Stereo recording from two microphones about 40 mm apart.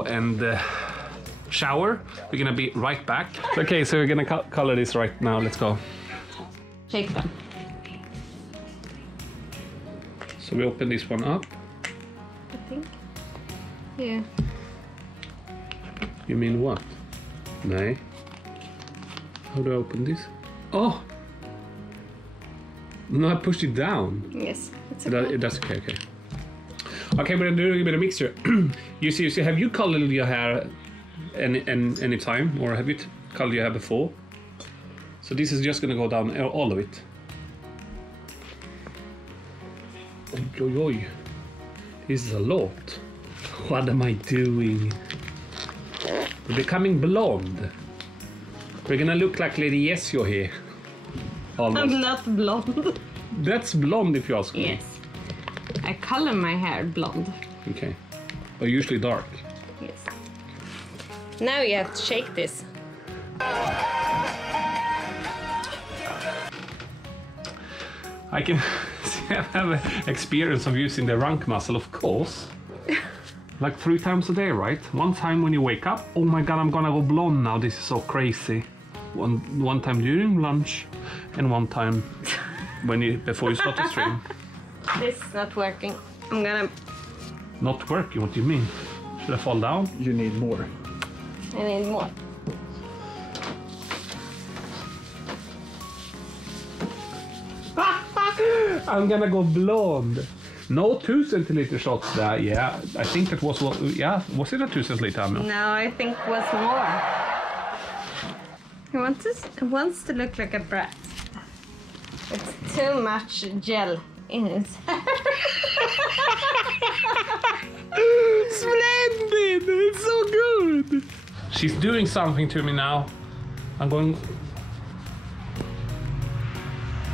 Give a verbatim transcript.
and uh, shower. We're gonna be right back. Okay, so we're gonna co color this right now. Let's go. Shake them. So we open this one up. I think. Yeah. You mean what? No. How do I open this? Oh! No, I pushed it down. Yes, it's okay. That, that's okay, okay. Okay, we're gonna do a bit of mixture. you see, you see, have you colored your hair any, any, any time? Or have you colored your hair before? So this is just gonna go down, all of it. Oj, oj, oj. This is a lot. What am I doing? We're becoming blonde. We're gonna look like Lady Yesio here. Almost. I'm not blonde. That's blonde if you ask me. Yes. I color my hair blonde. Okay. But usually dark. Yes. Now you have to shake this. I can have an experience of using the rank muscle, of course. Like three times a day, right? One time when you wake up, oh my god, I'm gonna go blonde now, this is so crazy. One one time during lunch, and one time when you before you start the stream. This is not working. I'm gonna... Not working? What do you mean? Should I fall down? You need more. I need more. I'm gonna go blonde. No two centiliter shots there. Yeah, I think that was what. Yeah, was it a two centiliter? No, no I think it was more. He wants to, he wants to look like a brat. It's too much gel in his hair. Splendid! It's so good. She's doing something to me now. I'm going.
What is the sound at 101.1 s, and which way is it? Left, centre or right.
Speech, right.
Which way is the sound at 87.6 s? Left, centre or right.
Right.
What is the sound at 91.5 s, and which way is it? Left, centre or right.
Speech, right.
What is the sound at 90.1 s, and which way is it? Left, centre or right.
Speech, centre.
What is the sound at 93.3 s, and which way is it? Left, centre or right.
Music, centre.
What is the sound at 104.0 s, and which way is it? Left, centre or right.
Speech, right.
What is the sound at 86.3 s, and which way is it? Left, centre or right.
Speech, centre.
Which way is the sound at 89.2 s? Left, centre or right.
Right.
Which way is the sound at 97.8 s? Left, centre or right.
Centre.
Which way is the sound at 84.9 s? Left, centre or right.
Right.